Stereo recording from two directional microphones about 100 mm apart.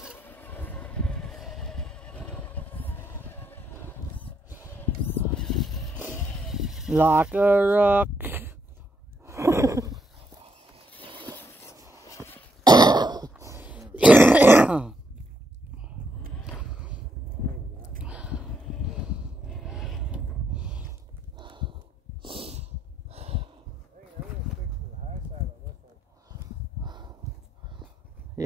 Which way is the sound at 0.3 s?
20° left (ahead or behind).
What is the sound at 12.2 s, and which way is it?
Dog, 25° right (ahead or behind).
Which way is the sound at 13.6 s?
15° right (ahead or behind).